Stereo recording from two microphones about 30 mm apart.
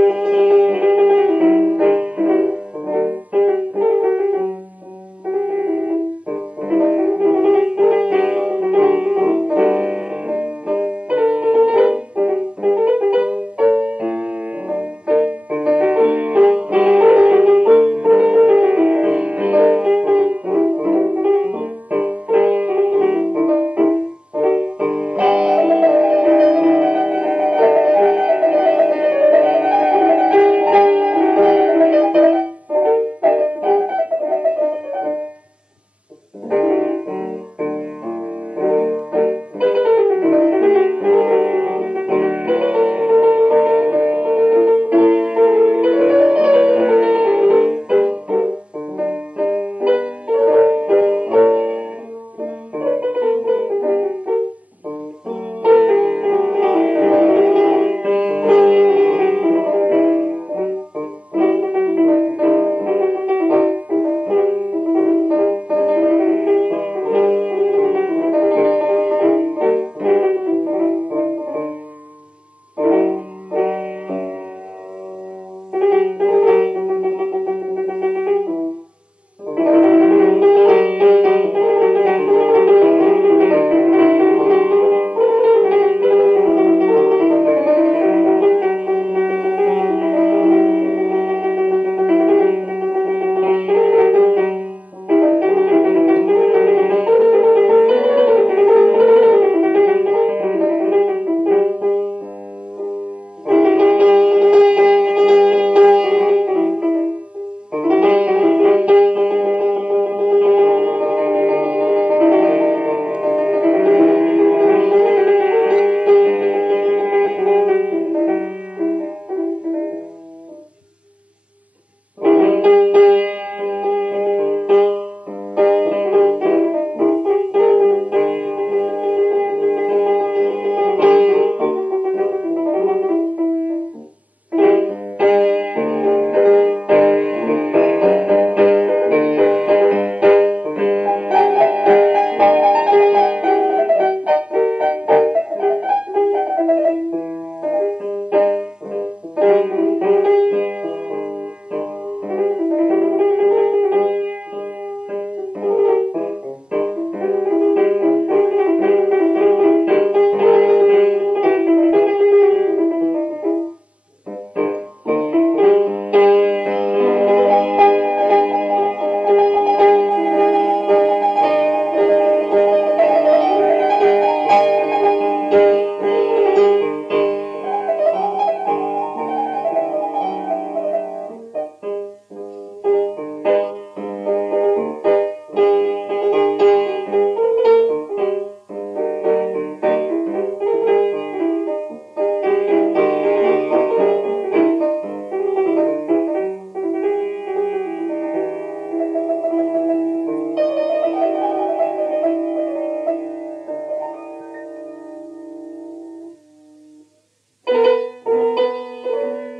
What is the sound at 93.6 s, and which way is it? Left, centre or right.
Music, right.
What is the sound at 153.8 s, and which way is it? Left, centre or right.
Music, right.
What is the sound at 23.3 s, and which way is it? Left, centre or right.
Music, right.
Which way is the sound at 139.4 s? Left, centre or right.
Right.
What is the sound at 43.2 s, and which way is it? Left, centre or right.
Music, right.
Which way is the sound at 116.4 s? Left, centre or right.
Right.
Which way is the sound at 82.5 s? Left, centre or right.
Right.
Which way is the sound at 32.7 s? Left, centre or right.
Right.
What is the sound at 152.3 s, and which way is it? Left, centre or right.
Music, right.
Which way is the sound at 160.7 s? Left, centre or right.
Right.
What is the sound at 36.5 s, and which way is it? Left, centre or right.
Music, right.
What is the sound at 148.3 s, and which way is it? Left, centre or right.
Music, right.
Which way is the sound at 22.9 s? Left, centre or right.
Right.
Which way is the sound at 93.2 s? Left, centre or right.
Right.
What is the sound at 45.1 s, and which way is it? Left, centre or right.
Music, right.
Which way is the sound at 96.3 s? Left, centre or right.
Right.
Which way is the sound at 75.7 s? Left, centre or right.
Right.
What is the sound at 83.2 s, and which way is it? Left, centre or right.
Music, right.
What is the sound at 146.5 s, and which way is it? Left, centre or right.
Music, right.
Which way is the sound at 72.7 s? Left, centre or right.
Right.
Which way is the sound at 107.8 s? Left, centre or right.
Right.